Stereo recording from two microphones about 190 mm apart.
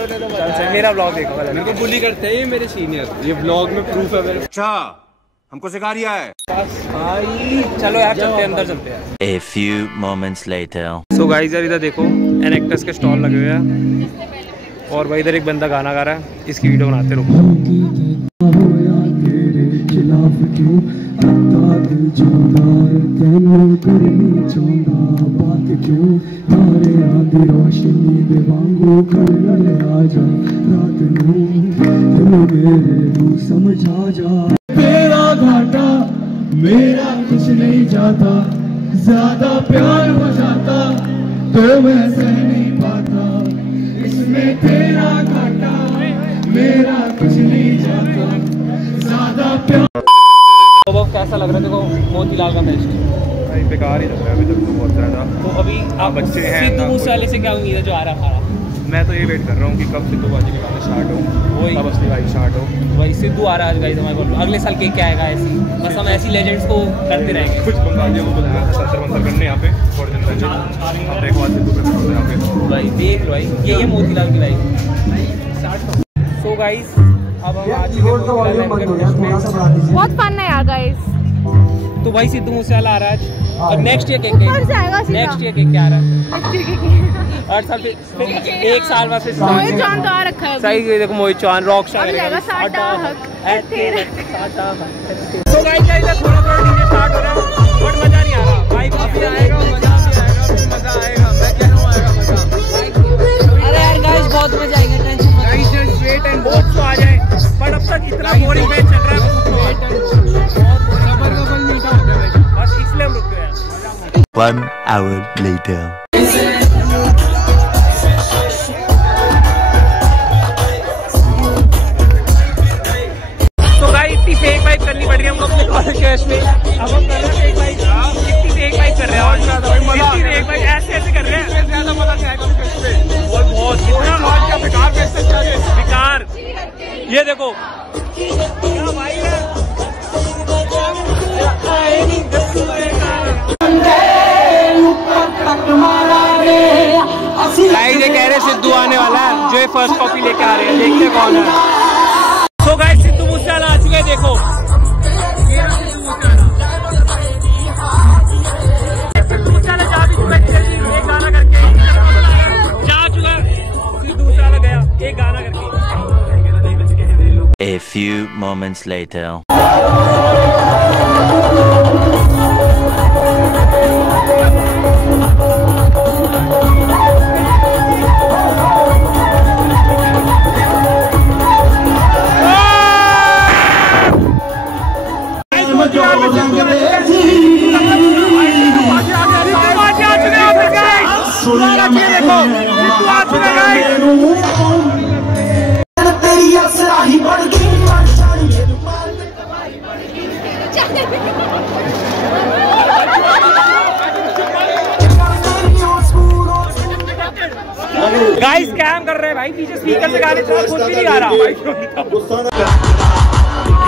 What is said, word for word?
मेरा ब्लॉग देखो, मेरे को बुली करते हैं मेरे सीनियर, ये ब्लॉग में प्रूफ है मेरे। अच्छा हमको सिखा रिया है भाई, चलो यार चलते हैं, अंदर चलते हैं। A few moments later. So guys यार इधर देखो एनेक्टस के स्टॉल लगे हुए हैं और भाई इधर एक बंदा गाना गा रहा है, इसकी वीडियो बनाते रुको। मेरा घाटा मेरा कुछ नहीं जाता, ज्यादा प्यार हो जाता तो मैं सह नहीं पाता, इसमें तेरा घाटा मेरा कुछ नहीं जाता, ज्यादा प्यार। तो वो कैसा लग रहा है देखो मोतीलाल का फेस्ट? भाई बेकार ही लग रहा है अभी तक तो बहुत ज़्यादा। तो अभी आप बच्चे हैं सिद्धू मूसेवाले से क्या उम्मीद है जो आ रहा है? मैं तो ये वेट कर रहा हूँ कि कब सिद्धू बाजी के गाने स्टार्ट हो, वही कब असली भाई स्टार्ट हो। वही सिद्धू आ रहा है गाइस हमारे को, अगले साल केक क्या आएगा ऐसी, बस हम ऐसी लेजेंड्स को करते रहेंगे। कुछ बंगालियों को बुलाया था संतर मंतर करने यहाँ पे थोड़े दिन पहले, अब एक बार सिद्धू पे खड़े यहाँ पे। भाई देख लो भाई ये ये मोतीलाल की लाइफ। सो गाइस अब हम आज बहुत फन है यार गाइस। तो भाई सिद्धू मूसेवाला आ रहा है और next year cake next year cake क्या आ रहा है? आठ साल फिर एक साल बाद फिर मोहित चौहान तो आ रखा है सही। देखो मोहित चौहान रॉक स्टार तो गाइस इधर थोड़ा थोड़ा डीजे स्टार्ट हो रहा है बट मजा नहीं आ रहा भाई। काफी आएगा मजा भी आएगा, मजा आएगा, मैं कह रहा हूं आएगा मजा। अरे यार गाइस बहुत मजा आएगा, टेंशन मत guys, just wait and watch तो आ जाए। बट अब तक इतना बोरिंग मैच चल रहा है, वेट एंड बहुत डबल डबल मीठा होता है बस, इसलिए हम रुक गए हैं। One hour later. Fake bike करनी पड़ रही है हमको अपने कॉलेज कैश में। अब हम कर रहे हैं फेक बाइक, कितनी फेक बाइक कर रहे हैं और कितनी फेक बाइक ऐसे ऐसे कर रहे हैं, ज्यादा मजा नहीं आएगा बहुत बहुत कितना आज का बेकार बेचते चाहिए बेकार। ये देखो क्या भाई है गाइस, ये कह रहे सिद्धू आने वाला है जो ये फर्स्ट कॉपी लेके आ रहे हैं, देखते कौन है। सो गाइस सिद्धू मूसेवाला आ चुके हैं, देखो सिद्धू मूसेवाला जा भी चुका है, एक गाना करके जा चुका सिद्धू मूसेवाला गया एक गाना करके। A few moments later. Guys scam कर रहे हैं भाई, पीछे स्पीकर से गाने चला, कुछ भी नहीं आ रहा भाई।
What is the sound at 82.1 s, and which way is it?
Speech, 65° left (ahead or behind).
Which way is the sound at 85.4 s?
20° left (ahead or behind).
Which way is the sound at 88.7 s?
30° left (ahead or behind).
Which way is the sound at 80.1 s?
5° right (ahead or behind).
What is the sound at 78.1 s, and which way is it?
Speech, 20° left (ahead or behind).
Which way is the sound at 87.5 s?
25° left (ahead or behind).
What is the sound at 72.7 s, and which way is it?
Speech, 25° left (ahead or behind).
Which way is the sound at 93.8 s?
Centre (ahead or behind).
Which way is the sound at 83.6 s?
20° right (ahead or behind).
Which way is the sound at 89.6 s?
10° right (ahead or behind).